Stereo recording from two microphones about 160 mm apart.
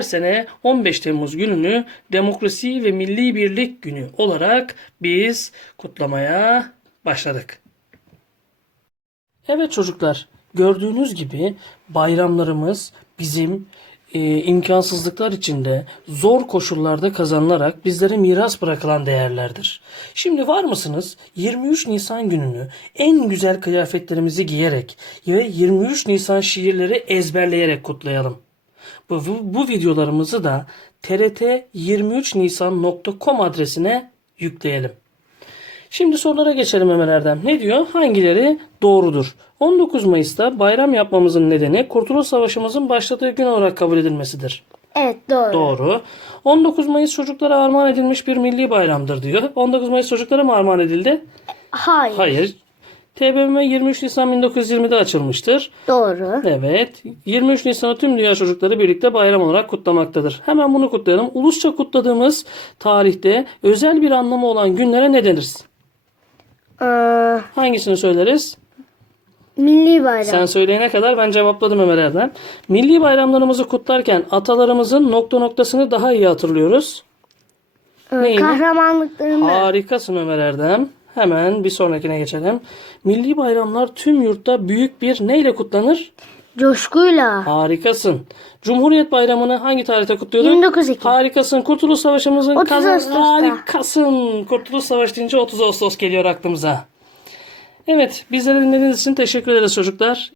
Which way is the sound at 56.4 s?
35° left (ahead or behind).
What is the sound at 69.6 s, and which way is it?
Speech, 15° left (ahead or behind).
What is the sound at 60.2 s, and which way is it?
Speech, 35° left (ahead or behind).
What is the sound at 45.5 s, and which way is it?
Speech, 30° left (ahead or behind).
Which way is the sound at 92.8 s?
15° left (ahead or behind).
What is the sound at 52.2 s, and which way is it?
Speech, 40° left (ahead or behind).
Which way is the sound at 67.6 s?
40° left (ahead or behind).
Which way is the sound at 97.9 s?
35° left (ahead or behind).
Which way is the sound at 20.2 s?
30° left (ahead or behind).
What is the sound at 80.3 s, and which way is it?
Speech, 35° left (ahead or behind).